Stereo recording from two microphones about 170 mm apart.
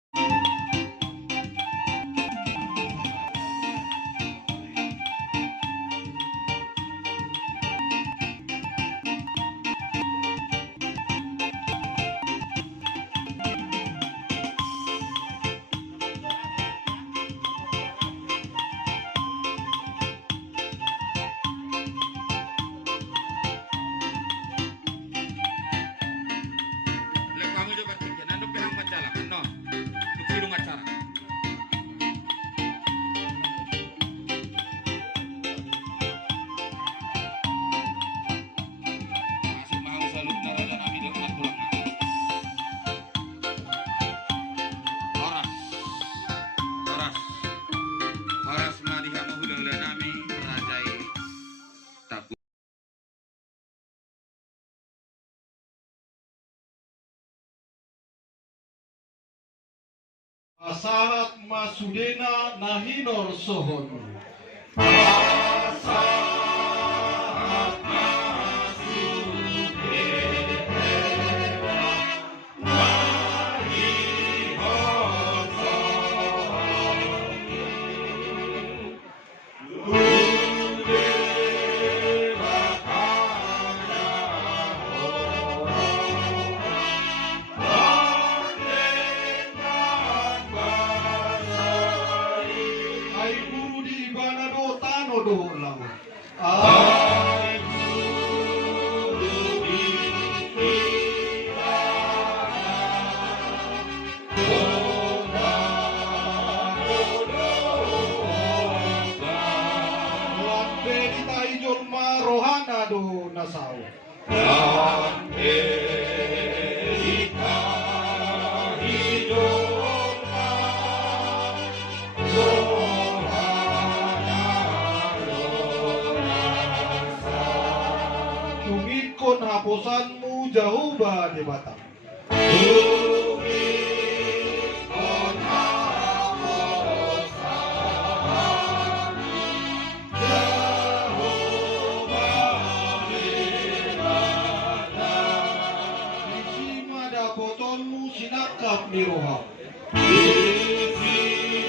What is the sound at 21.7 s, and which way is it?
Music, 45° right (ahead or behind).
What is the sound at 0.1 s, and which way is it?
Music, 45° right (ahead or behind).